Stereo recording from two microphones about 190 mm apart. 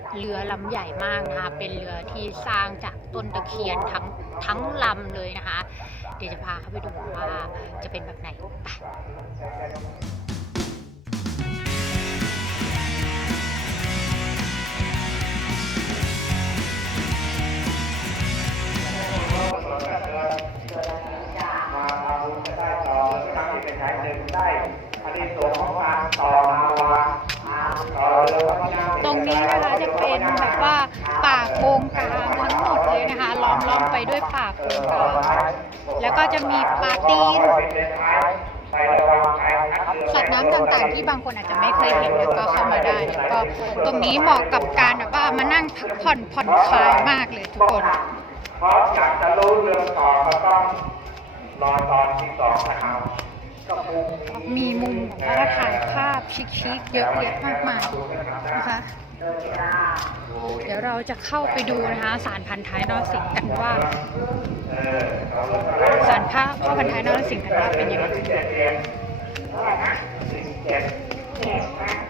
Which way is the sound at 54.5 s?
15° right (ahead or behind).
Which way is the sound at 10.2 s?
Centre (ahead or behind).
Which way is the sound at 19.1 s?
Centre (ahead or behind).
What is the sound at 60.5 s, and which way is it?
Speech, 15° right (ahead or behind).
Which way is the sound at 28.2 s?
Centre (ahead or behind).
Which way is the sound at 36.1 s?
5° left (ahead or behind).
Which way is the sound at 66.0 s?
5° left (ahead or behind).